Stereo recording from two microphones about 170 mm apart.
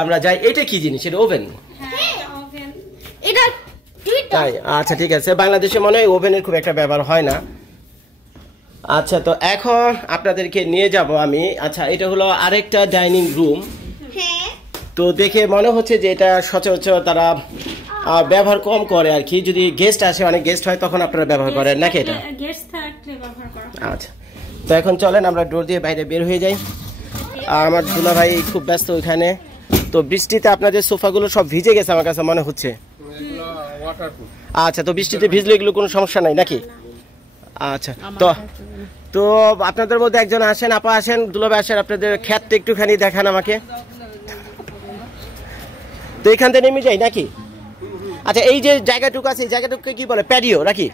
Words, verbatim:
আমরা যাই। এটা কি জিনিস? এটা ওভেন। হ্যাঁ ওভেন। এটা তাই? আচ্ছা ঠিক আছে, বাংলাদেশে মনে হয় ওভেনের খুব একটা ব্যবহার হয় না। আচ্ছা তো এখন আপনাদেরকে নিয়ে যাব আমি। আচ্ছা এটা হলো আরেকটা ডাইনিং রুম। হ্যাঁ তো দেখে মনে হচ্ছে যে এটা সচরাচর তারা ব্যবহার কম করে আর কি, যদি গেস্ট আসে, অনেক গেস্ট হয় তখন আপনারা ব্যবহার করেন নাকি? এটা গেস্ট থাকলে ব্যবহার করা হয়। আচ্ছা তো এখন চলেন আমরা ডোর দিয়ে বাইরে বের হয়ে যাই। আমার দুলা ভাই খুব ব্যস্ত ওইখানে। তো বৃষ্টিতে আপনাদের সোফাগুলো সব ভিজে গেছে আমার কাছে মনে হচ্ছে। আচ্ছা তো বৃষ্টিতে ভিজলে এগুলো কোনো সমস্যা নাই নাকি? আচ্ছা তো তো আপনাদের মধ্যে একজন আসেন, আপা আসেন, দুলা ভাই আসেন, আপনাদের ক্ষেতটা একটুখানি দেখান আমাকে। তো এখান থেকে নেমে যাই নাকি? আচ্ছা এই যে জায়গাটুকু আছে এই জায়গাটুকু কি বলে? প্যাডিও নাকি?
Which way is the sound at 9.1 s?
10° right (ahead or behind).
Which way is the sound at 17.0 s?
25° left (ahead or behind).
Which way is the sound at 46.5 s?
5° right (ahead or behind).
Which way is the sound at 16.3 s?
20° left (ahead or behind).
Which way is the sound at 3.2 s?
80° left.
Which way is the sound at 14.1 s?
50° left (ahead or behind).